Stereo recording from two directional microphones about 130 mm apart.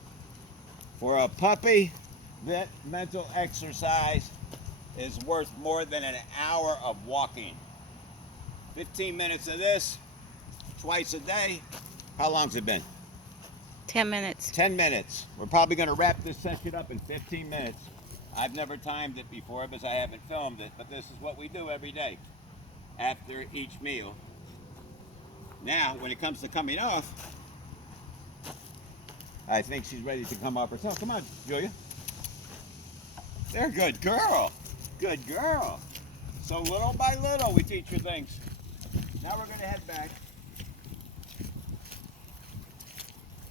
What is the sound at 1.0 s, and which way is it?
Speech, 60° left (ahead or behind).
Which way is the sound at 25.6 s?
55° left (ahead or behind).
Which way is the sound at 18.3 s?
55° left (ahead or behind).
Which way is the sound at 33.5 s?
85° left.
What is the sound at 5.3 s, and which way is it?
Speech, 50° left (ahead or behind).